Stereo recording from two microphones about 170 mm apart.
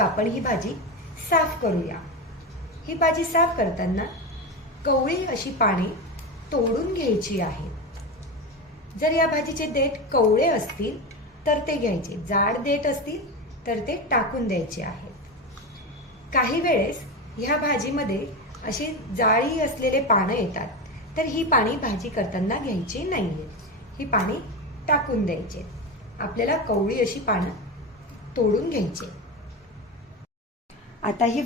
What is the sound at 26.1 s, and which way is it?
A woman's voice, 60° left (ahead or behind).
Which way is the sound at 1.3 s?
60° left (ahead or behind).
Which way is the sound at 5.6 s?
60° left (ahead or behind).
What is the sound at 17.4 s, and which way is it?
A woman's voice, 65° left (ahead or behind).